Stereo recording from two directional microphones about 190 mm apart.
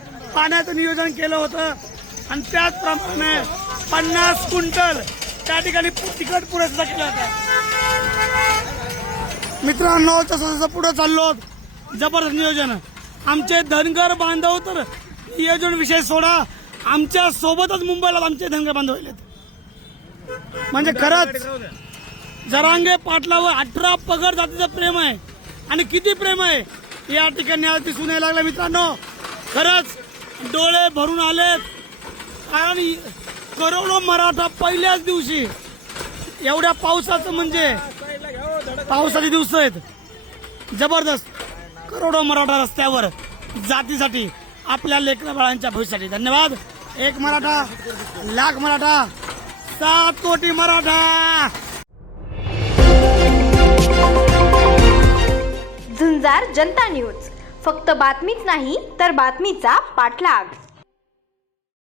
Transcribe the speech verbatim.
पाण्याचं नियोजन केलं होतं आणि त्याचप्रमाणे पन्नास क्विंटल त्या ठिकाणी तिखट पुढे सुद्धा केलं होतं। मित्रांनो तसं तसं पुढे चाललो, जबरदस्त नियोजन। आमचे धनगर बांधव तर नियोजन विषय सोडा, आमच्या सोबतच मुंबईला आमचे धनगर बांधव आहेत। म्हणजे खरंच जरांगे पाटलावर अठरा पगड जातीचं प्रेम आहे आणि किती प्रेम आहे या ठिकाणी आज दिसून यायला लागलं। मित्रांनो खरंच डोळे भरून आलेत, कारण करोडो मराठा पहिल्याच दिवशी एवढ्या पावसाचं, म्हणजे पावसाचे दिवस आहेत जबरदस्त, करोडो मराठा रस्त्यावर जातीसाठी, आपल्या लेकरा बाळांच्या भविष्यासाठी। धन्यवाद। एक मराठा लाख मराठा, सात कोटी मराठा। झुंजार जनता न्यूज, फक्त बातमीच नाही तर बातमीचा पाठलाग।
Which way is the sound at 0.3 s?
15° right (ahead or behind).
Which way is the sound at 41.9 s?
25° right (ahead or behind).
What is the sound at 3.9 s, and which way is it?
A man's voice, 10° right (ahead or behind).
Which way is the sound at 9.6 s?
25° right (ahead or behind).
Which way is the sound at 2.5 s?
5° left (ahead or behind).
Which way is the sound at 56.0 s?
Centre (ahead or behind).